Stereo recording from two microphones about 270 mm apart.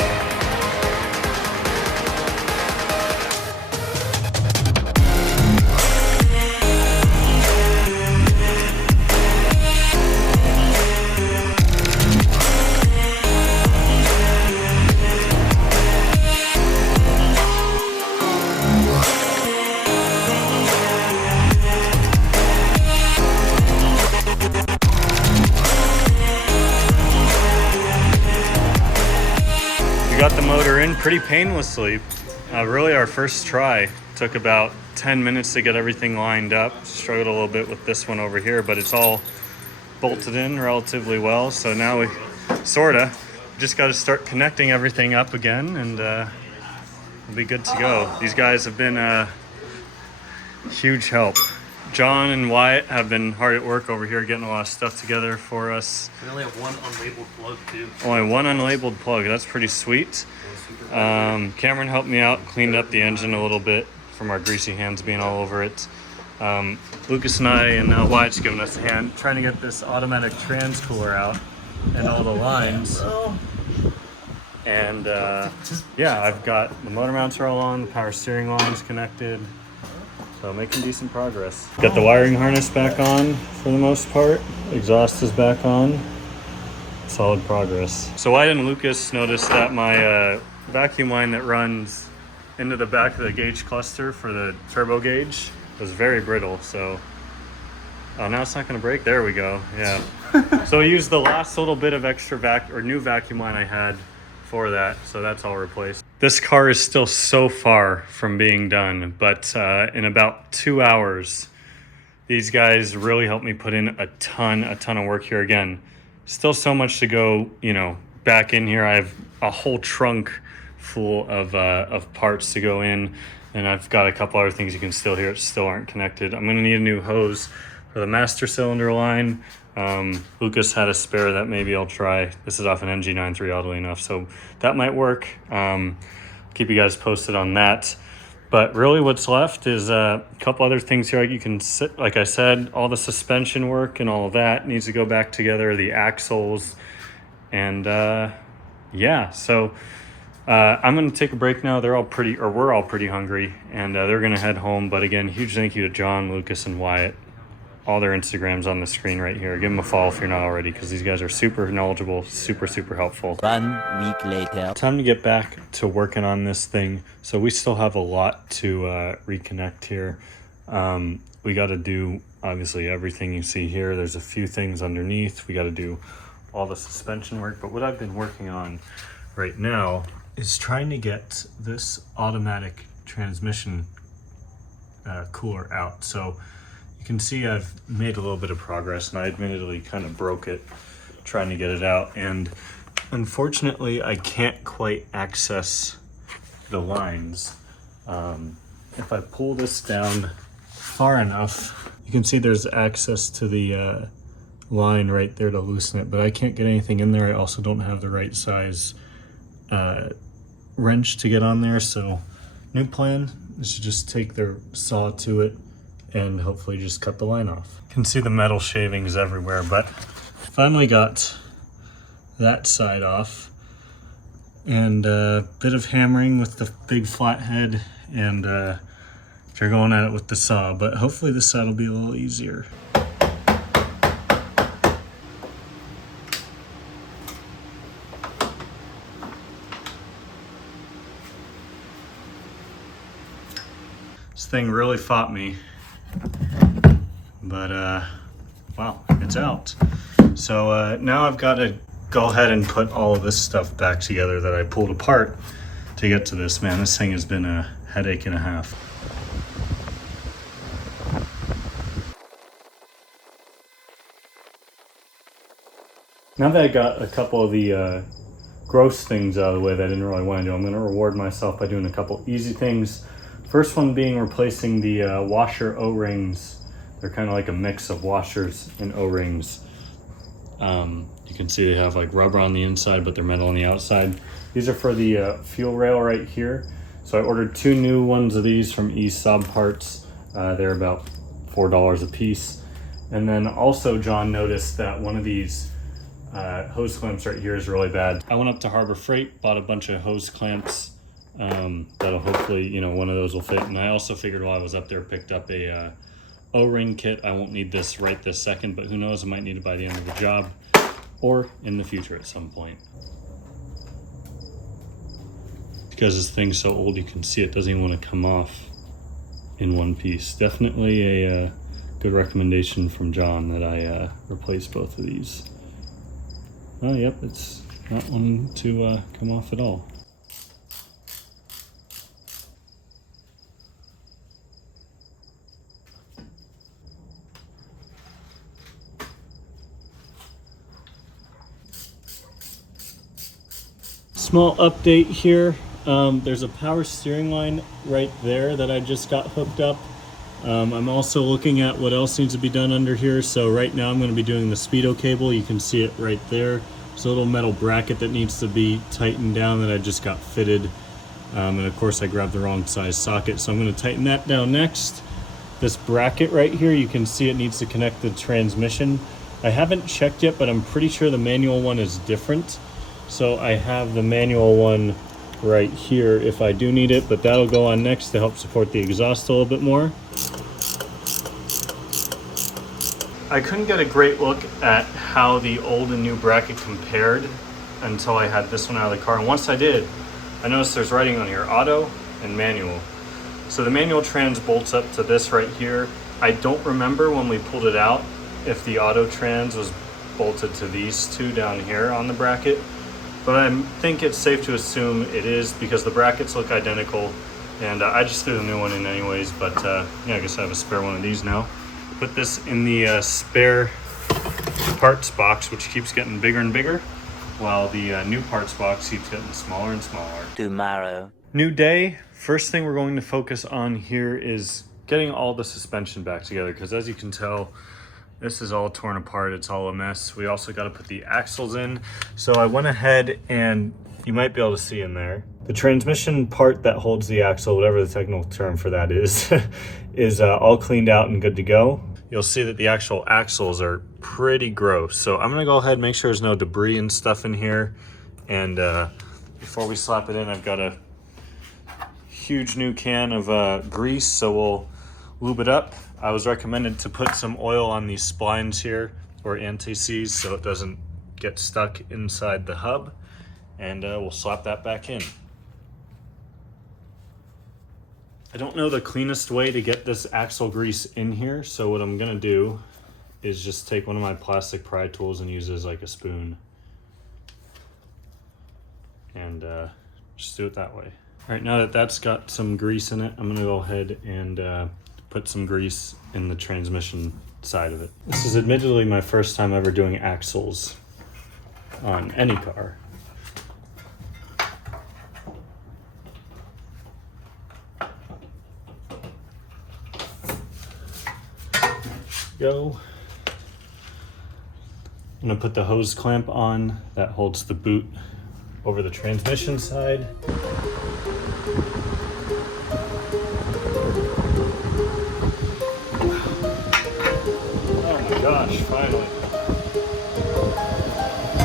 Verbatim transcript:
Got the motor in pretty painlessly. Uh, really our first try took about ten minutes to get everything lined up. Struggled a little bit with this one over here, but it's all bolted in relatively well. So now we sorta just got to start connecting everything up again, and uh, we'll be good to go. These guys have been a huge help. John and Wyatt have been hard at work over here getting a lot of stuff together for us. We only have one unlabeled plug too. Only one unlabeled plug. That's pretty sweet. Um, Cameron helped me out, cleaned up the engine a little bit from our greasy hands being all over it. Um, Lucas and I and now Wyatt's giving us a hand trying to get this automatic trans cooler out and all the lines. And uh, yeah, I've got the motor mounts are all on, the power steering line's connected. So making decent progress. Got the wiring harness back on for the most part. Exhaust is back on. Solid progress. So Wyatt and Lucas noticed that my uh, vacuum line that runs into the back of the gauge cluster for the turbo gauge was very brittle. So oh, now it's not going to break. There we go. Yeah. So I used the last little bit of extra vac or new vacuum line I had for that. So that's all replaced. This car is still so far from being done, but uh, in about two hours, these guys really helped me put in a ton, a ton of work here again. Still so much to go, you know, back in here. I have a whole trunk full of, uh, of parts to go in, and I've got a couple other things you can still hear still aren't connected. I'm gonna need a new hose for the master cylinder line. Um, Lucas had a spare that maybe I'll try. This is off an N G ninety-three, oddly enough, so that might work. Um, keep you guys posted on that. But really what's left is uh, a couple other things here. Like you can sit, like I said, all the suspension work and all of that needs to go back together, the axles, and uh, yeah, so uh, I'm gonna take a break now. They're all pretty, or we're all pretty hungry, and uh, they're gonna head home. But again, huge thank you to John, Lucas, and Wyatt. All their Instagrams on the screen right here. Give them a follow if you're not already, because these guys are super knowledgeable, super, super helpful. One week later. Time to get back to working on this thing. So we still have a lot to uh, reconnect here. Um, we got to do, obviously, everything you see here. There's a few things underneath. We got to do all the suspension work. But what I've been working on right now is trying to get this automatic transmission uh, cooler out. So you can see I've made a little bit of progress, and I admittedly kind of broke it trying to get it out. And unfortunately, I can't quite access the lines. Um, if I pull this down far enough, you can see there's access to the uh, line right there to loosen it, but I can't get anything in there. I also don't have the right size uh, wrench to get on there. So new plan is to just take their saw to it and hopefully just cut the line off. You can see the metal shavings everywhere, but finally got that side off. And a bit of hammering with the big flathead, and uh, they're going at it with the saw, but hopefully this side will be a little easier. This thing really fought me. But uh wow, it's out. So uh now I've got to go ahead and put all of this stuff back together that I pulled apart to get to this. Man, this thing has been a headache and a half. Now that I got a couple of the uh, gross things out of the way that I didn't really want to do, I'm going to reward myself by doing a couple easy things. First one being replacing the uh, washer O-rings. They're kind of like a mix of washers and O-rings. Um, you can see they have like rubber on the inside, but they're metal on the outside. These are for the uh, fuel rail right here. So I ordered two new ones of these from E-Sub Parts. Uh, they're about four dollars a piece. And then also John noticed that one of these uh, hose clamps right here is really bad. I went up to Harbor Freight, bought a bunch of hose clamps. Um, that'll hopefully, you know, one of those will fit. And I also figured while I was up there, picked up a uh, O-ring kit. I won't need this right this second, but who knows, I might need it by the end of the job or in the future at some point. Because this thing's so old, you can see it doesn't even want to come off in one piece. Definitely a uh, good recommendation from John that I uh, replace both of these. Oh, yep, it's not wanting to uh, come off at all. Small update here. Um, there's a power steering line right there that I just got hooked up. Um, I'm also looking at what else needs to be done under here. So right now I'm going to be doing the Speedo cable. You can see it right there. There's a little metal bracket that needs to be tightened down that I just got fitted. Um, and of course I grabbed the wrong size socket. So I'm going to tighten that down next. This bracket right here, you can see it needs to connect the transmission. I haven't checked yet, but I'm pretty sure the manual one is different. So I have the manual one right here if I do need it, but that'll go on next to help support the exhaust a little bit more. I couldn't get a great look at how the old and new bracket compared until I had this one out of the car. And once I did, I noticed there's writing on here, auto and manual. So the manual trans bolts up to this right here. I don't remember when we pulled it out if the auto trans was bolted to these two down here on the bracket. But I think it's safe to assume it is because the brackets look identical, and uh, I just threw the new one in anyways, but uh, yeah, I guess I have a spare one of these now. Put this in the uh, spare parts box, which keeps getting bigger and bigger, while the uh, new parts box keeps getting smaller and smaller. Tomorrow. New day. First thing we're going to focus on here is getting all the suspension back together, because as you can tell, this is all torn apart. It's all a mess. We also got to put the axles in. So I went ahead and you might be able to see in there, the transmission part that holds the axle, whatever the technical term for that is, is uh, all cleaned out and good to go. You'll see that the actual axles are pretty gross. So I'm going to go ahead and make sure there's no debris and stuff in here. And uh, before we slap it in, I've got a huge new can of uh, grease. So we'll lube it up. I was recommended to put some oil on these splines here, or anti-seize, so it doesn't get stuck inside the hub, and uh, we'll slap that back in. I don't know the cleanest way to get this axle grease in here, so what I'm gonna do is just take one of my plastic pry tools and use it as like a spoon, and uh, just do it that way. All right, now that that's got some grease in it, I'm gonna go ahead and uh, put some grease in the transmission side of it. This is admittedly my first time ever doing axles on any car. Go. I'm gonna put the hose clamp on that holds the boot over the transmission side. Gosh, finally.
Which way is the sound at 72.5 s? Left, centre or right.
Centre.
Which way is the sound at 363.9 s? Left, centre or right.
Centre.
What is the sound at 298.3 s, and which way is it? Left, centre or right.
Speech, right.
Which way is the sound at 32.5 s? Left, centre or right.
Centre.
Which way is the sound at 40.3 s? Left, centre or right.
Centre.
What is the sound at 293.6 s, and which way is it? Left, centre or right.
Speech, centre.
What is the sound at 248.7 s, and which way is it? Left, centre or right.
Speech, centre.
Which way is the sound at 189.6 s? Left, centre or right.
Centre.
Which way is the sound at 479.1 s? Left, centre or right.
Left.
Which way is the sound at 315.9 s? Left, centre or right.
Right.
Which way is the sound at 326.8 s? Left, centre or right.
Right.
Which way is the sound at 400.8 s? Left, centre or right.
Centre.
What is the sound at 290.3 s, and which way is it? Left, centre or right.
Cricket, centre.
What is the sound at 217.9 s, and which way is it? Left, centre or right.
Speech, centre.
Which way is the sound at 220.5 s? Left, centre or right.
Centre.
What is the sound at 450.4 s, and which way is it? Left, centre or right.
Speech, centre.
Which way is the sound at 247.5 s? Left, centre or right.
Centre.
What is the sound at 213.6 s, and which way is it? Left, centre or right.
Speech, centre.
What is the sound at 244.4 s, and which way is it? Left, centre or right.
Speech, centre.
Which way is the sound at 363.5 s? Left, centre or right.
Left.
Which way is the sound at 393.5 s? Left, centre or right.
Centre.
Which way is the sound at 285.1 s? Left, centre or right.
Centre.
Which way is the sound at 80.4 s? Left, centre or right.
Centre.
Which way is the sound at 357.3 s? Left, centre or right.
Centre.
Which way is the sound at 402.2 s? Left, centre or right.
Centre.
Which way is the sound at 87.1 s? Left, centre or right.
Centre.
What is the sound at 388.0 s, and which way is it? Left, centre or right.
Speech, centre.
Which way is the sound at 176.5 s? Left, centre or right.
Centre.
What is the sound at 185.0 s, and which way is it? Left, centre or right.
Speech, centre.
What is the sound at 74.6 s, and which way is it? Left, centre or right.
Speech, centre.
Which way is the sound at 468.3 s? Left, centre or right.
Centre.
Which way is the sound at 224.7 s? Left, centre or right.
Centre.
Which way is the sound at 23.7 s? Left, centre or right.
Centre.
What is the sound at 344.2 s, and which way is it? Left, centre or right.
Speech, centre.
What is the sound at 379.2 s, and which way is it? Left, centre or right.
Speech, centre.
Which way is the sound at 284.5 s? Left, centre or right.
Centre.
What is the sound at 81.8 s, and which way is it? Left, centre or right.
Speech, centre.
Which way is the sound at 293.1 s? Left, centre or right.
Centre.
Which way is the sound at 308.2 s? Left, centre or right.
Right.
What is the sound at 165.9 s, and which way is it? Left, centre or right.
Speech, centre.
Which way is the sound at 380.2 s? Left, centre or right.
Centre.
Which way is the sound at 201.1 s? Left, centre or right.
Right.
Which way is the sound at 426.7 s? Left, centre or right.
Centre.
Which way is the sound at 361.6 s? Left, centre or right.
Centre.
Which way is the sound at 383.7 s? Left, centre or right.
Centre.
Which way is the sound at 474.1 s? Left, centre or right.
Left.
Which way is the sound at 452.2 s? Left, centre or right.
Centre.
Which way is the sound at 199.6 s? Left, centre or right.
Centre.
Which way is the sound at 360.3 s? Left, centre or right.
Left.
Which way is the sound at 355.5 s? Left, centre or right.
Centre.